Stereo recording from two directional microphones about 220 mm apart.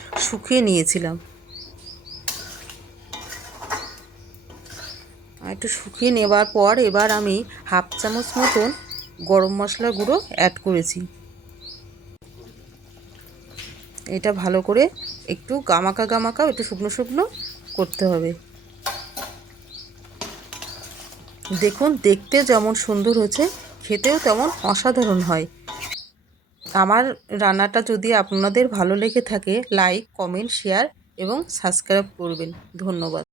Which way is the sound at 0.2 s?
10° right (ahead or behind).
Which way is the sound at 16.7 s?
15° right (ahead or behind).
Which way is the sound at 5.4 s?
10° right (ahead or behind).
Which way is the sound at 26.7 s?
15° right (ahead or behind).